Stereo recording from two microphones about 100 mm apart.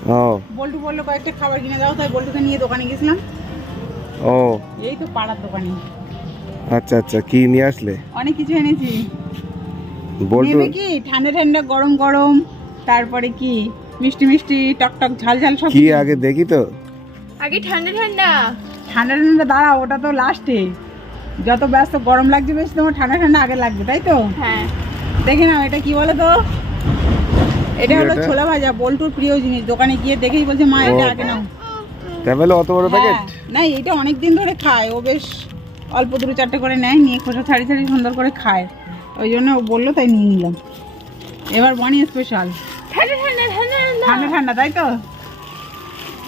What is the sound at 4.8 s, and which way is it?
A woman's voice, 40° right (ahead or behind).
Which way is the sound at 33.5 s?
75° right (ahead or behind).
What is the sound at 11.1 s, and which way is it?
A woman's voice, 70° right (ahead or behind).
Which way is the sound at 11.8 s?
40° right (ahead or behind).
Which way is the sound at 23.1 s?
40° right (ahead or behind).